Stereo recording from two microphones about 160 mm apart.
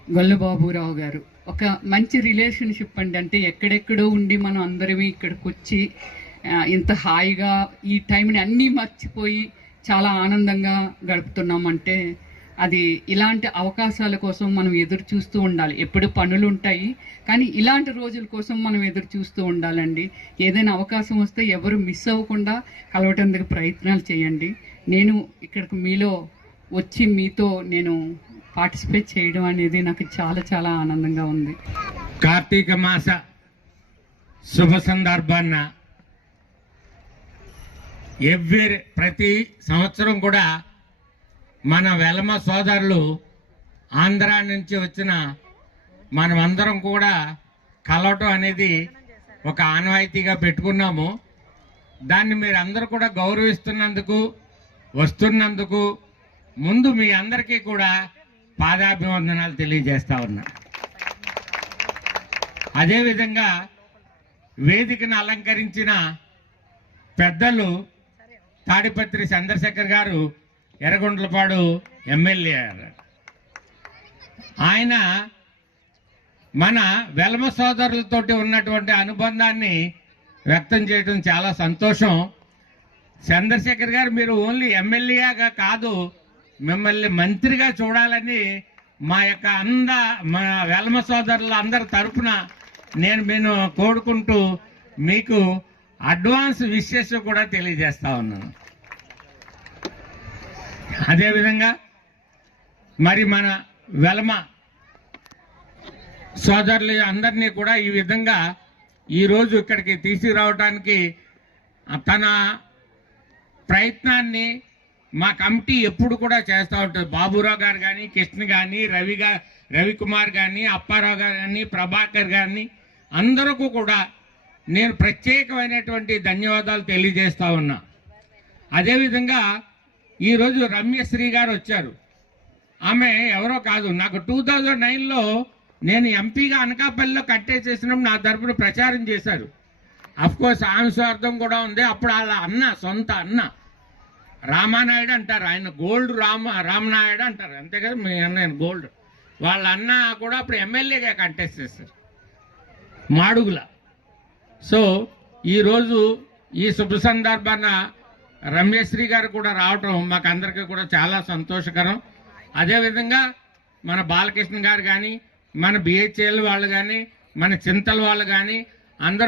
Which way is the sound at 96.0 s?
90° left.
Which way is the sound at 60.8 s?
20° left (ahead or behind).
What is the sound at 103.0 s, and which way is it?
A man's voice, 90° left.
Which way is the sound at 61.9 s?
20° left (ahead or behind).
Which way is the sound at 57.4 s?
90° left.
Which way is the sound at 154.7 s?
25° left (ahead or behind).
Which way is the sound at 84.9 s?
90° left.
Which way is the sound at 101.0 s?
90° left.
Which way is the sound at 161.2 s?
60° left (ahead or behind).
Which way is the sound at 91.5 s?
90° left.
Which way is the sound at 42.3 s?
85° left.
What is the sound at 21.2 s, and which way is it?
Speech, 20° left (ahead or behind).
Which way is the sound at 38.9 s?
90° left.